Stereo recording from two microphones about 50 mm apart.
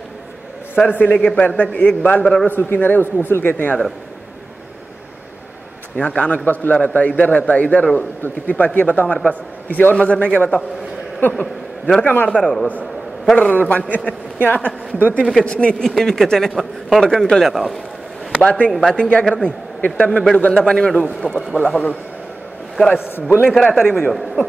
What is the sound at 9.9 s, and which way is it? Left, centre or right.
A man's voice, left.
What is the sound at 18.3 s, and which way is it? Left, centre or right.
Speech, left.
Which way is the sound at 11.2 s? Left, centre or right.
Left.